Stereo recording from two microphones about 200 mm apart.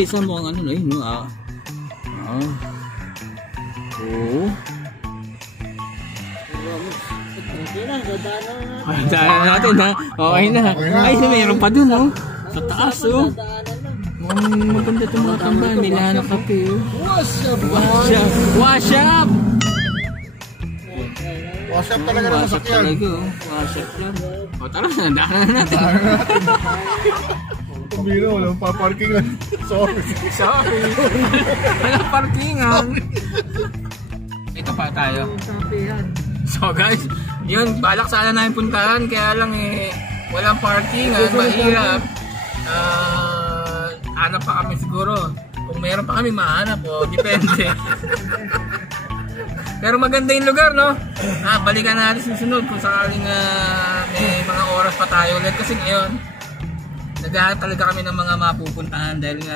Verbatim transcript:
Isa mo ang ano na yun, no? Ah. Ah. Oo. Ay, daanan natin ha. Okay na. Ay, mayroon pa dun, oh. Sa taas, oh. Um, maganda itong mga tambahan. May lahan ng kape, oh. Wash up! Wash up! Wash up! Wash up talaga na masakyan. Wash up lang. O, tara, daanan natin. Daanan natin. Pambira, walang paparkingan. Sorry. Sorry. Walang parkingan. Ito pa tayo. So guys, yun, balak sana namin puntahan. Kaya lang eh, walang parkingan. Mahirap. Uh, hanap pa kami siguro. Kung meron pa kami mahanap o, depende. Pero maganda yung lugar, no? Ah, balikan natin susunod kung sakaling uh, may mga oras pa tayo ulit. Kasi ngayon, naghahanap talaga kami ng mga mapupuntahan dahil nga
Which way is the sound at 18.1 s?
35° left (ahead or behind).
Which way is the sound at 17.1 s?
60° left (ahead or behind).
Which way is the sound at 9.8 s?
35° left (ahead or behind).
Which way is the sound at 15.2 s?
Centre (ahead or behind).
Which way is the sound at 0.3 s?
30° left (ahead or behind).